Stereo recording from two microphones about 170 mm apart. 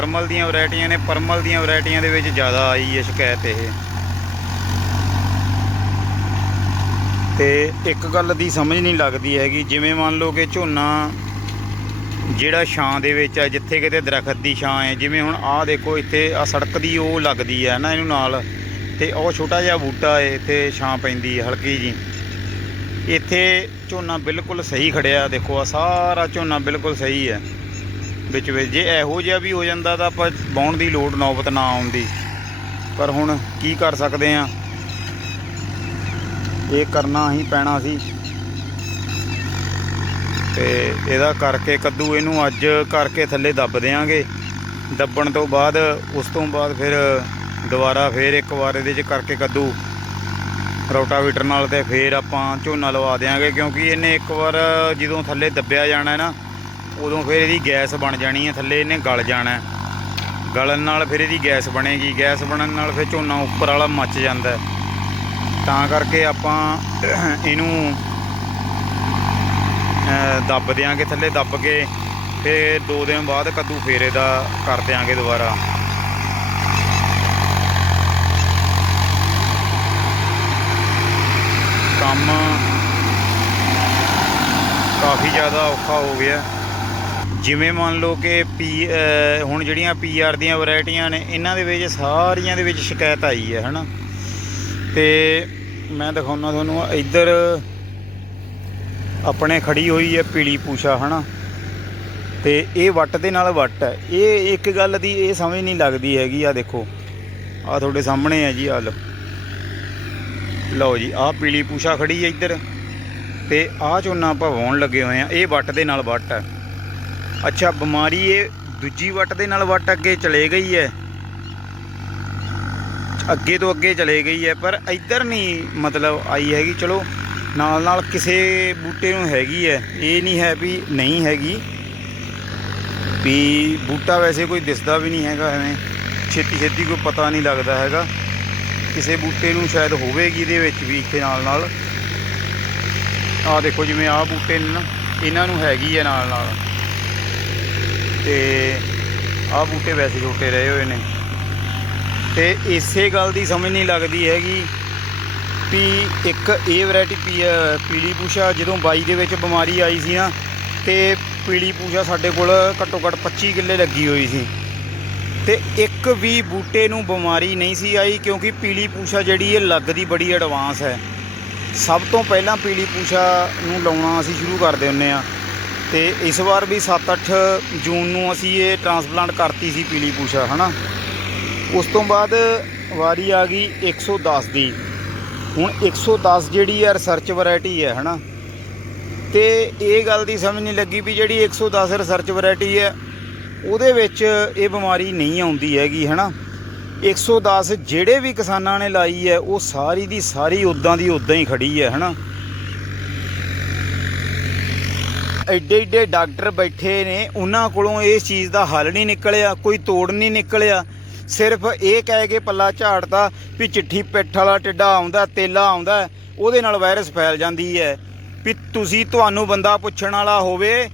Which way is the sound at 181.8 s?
30° right (ahead or behind).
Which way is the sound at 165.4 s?
15° right (ahead or behind).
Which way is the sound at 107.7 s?
5° right (ahead or behind).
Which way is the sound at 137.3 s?
10° right (ahead or behind).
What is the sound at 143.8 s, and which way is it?
Speech, 5° right (ahead or behind).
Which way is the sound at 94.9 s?
10° right (ahead or behind).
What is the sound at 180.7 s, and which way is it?
Vehicle, 90° right.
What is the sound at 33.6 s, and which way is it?
Speech, 15° right (ahead or behind).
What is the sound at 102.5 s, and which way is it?
Speech, 15° right (ahead or behind).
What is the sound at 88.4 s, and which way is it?
Speech, 10° right (ahead or behind).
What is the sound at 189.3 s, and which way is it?
Speech, 25° right (ahead or behind).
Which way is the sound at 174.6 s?
15° right (ahead or behind).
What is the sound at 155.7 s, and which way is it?
Speech, 25° right (ahead or behind).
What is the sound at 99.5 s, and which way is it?
Speech, 5° right (ahead or behind).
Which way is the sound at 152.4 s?
5° right (ahead or behind).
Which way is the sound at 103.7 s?
20° right (ahead or behind).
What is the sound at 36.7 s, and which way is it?
Speech, 20° right (ahead or behind).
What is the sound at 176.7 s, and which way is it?
Speech, 15° right (ahead or behind).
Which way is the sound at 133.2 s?
5° right (ahead or behind).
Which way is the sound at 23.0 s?
5° right (ahead or behind).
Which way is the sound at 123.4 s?
10° right (ahead or behind).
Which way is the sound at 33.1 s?
5° right (ahead or behind).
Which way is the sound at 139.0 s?
10° right (ahead or behind).